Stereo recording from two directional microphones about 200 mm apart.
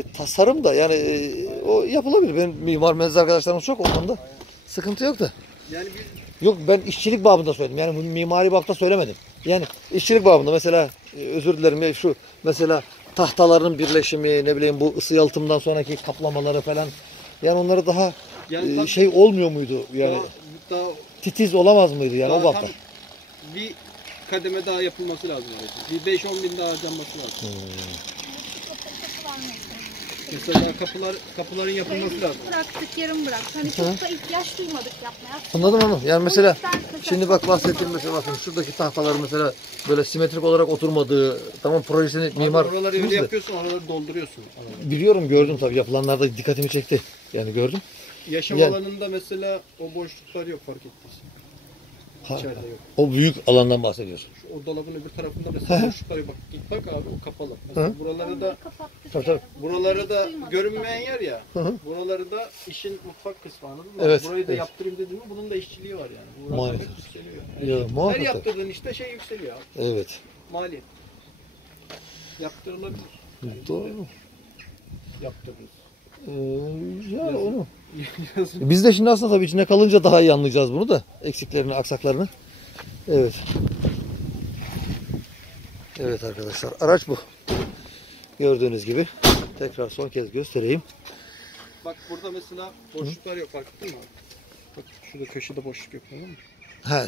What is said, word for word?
tasarım da yani e, o yapılabilir. Benim mimar mühendis arkadaşlarım çok, o konuda sıkıntı yok da. Yani biz... Yok, ben işçilik babında söyledim. Yani bunu mimari babda söylemedim. Yani işçilik babında mesela e, özür dilerim ya, şu mesela tahtaların birleşimi, ne bileyim bu ısı yalıtımdan sonraki kaplamaları falan, yani onları daha yani e, şey olmuyor muydu yani daha, daha, titiz olamaz mıydı yani o babda? Bir kademe daha yapılması lazım. Yani. Bir beş on bin daha harcanması lazım. Hmm. Mesela kapılar, kapıların yapılması lazım. Bıraktık, yarım bıraktık. Hani çok da ihtiyaç duymadık yapmaya. Anladım onu. Yani mesela, mesela şimdi bak bahsettiğim mesela bakın şuradaki tahtalar mesela böyle simetrik olarak oturmadığı, tamam projesini abi mimar... Oraları öyle yapıyorsun, oraları dolduruyorsun. Oraları. Biliyorum, gördüm tabii, yapılanlarda dikkatimi çekti. Yani gördüm. Yaşam yani, alanında mesela o boşluklar yok, fark ettiysen. Ha, yok. O büyük alandan bahsediyorsun. Şu, o dolabın öbür tarafında mesela boşluklar yok. Bak, git bak abi, o kapalı. Mesela buraları da tabii, tabii. Buraları da görünmeyen yer ya. Hı -hı. Buraları da işin mutfak kısmı, anladın mı? Evet, burayı da evet. yaptırayım dedim mi bunun da işçiliği var yani. Maalesef. Yükseliyor. Yani ya, her yaptırdığın işte şey yükseliyor abi. Evet. Maliyet. Yaptırılabilir. Yani doğru mu? Yaptırırız. Ee, ya Yazın. onu. Biz de şimdi aslında tabii içine kalınca daha iyi anlayacağız bunu da. Eksiklerini, aksaklarını. Evet. Evet arkadaşlar, araç bu. Gördüğünüz gibi. Tekrar son kez göstereyim. Bak burada mesela boşluklar yok, fark ettin mi abi? Bak şurada köşede boşluk yok, değil mi? Ha,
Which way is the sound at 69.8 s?
35° left (ahead or behind).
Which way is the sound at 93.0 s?
50° left (ahead or behind).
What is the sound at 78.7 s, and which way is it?
Speech, 20° left (ahead or behind).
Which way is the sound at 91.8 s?
20° left (ahead or behind).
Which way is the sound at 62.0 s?
55° left (ahead or behind).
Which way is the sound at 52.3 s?
40° left (ahead or behind).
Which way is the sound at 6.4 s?
30° left (ahead or behind).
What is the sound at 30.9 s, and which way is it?
Speech, 60° left (ahead or behind).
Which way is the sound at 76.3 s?
40° left (ahead or behind).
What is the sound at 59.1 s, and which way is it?
A man's voice, 50° left (ahead or behind).